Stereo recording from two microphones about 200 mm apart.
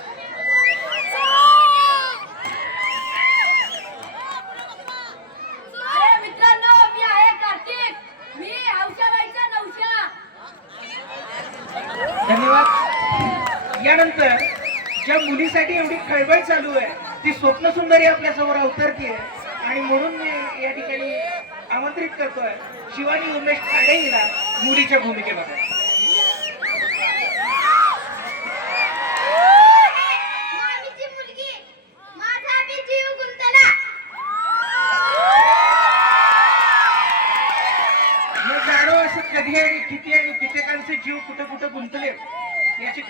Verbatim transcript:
धन्यवाद। यानंतर ज्या मुलीसाठी एवढी खळबळ चालू आहे ती स्वप्न सुंदरी आपल्या समोर अवतरतीये आणि म्हणून मी या ठिकाणी आमंत्रित करतोय शिवानी उमेश खाडे हिला मुलीच्या भूमिकेमध्ये। कधी आणि किती आणि कित्येकांचे जीव कुठे कुठे गुंतले याची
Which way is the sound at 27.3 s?
15° right (ahead or behind).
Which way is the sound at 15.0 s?
55° right (ahead or behind).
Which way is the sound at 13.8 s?
55° right (ahead or behind).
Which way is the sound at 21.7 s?
55° right (ahead or behind).